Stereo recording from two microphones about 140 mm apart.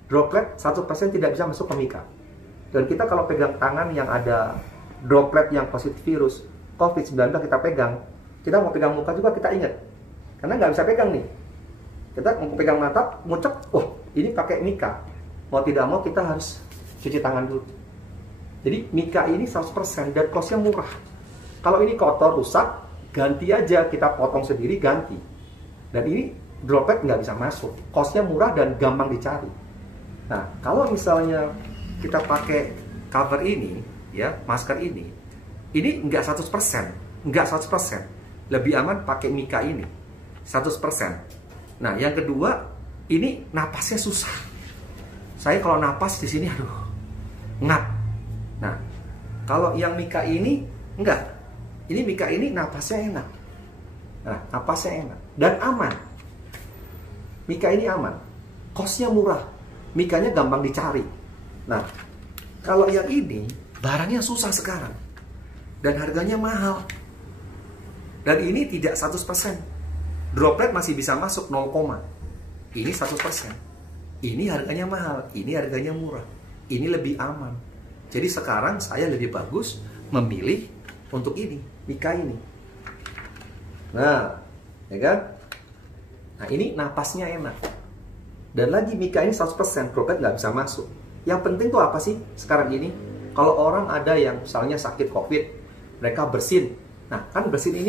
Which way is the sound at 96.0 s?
10° left (ahead or behind).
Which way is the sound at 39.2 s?
15° left (ahead or behind).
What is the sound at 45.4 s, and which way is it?
Speech, 15° left (ahead or behind).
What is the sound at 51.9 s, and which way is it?
Speech, 15° left (ahead or behind).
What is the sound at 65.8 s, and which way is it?
Speech, 20° left (ahead or behind).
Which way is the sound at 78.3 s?
20° left (ahead or behind).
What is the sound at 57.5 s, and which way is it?
Speech, 10° left (ahead or behind).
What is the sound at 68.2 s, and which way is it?
Speech, 20° left (ahead or behind).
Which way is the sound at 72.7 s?
20° left (ahead or behind).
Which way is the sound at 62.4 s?
15° left (ahead or behind).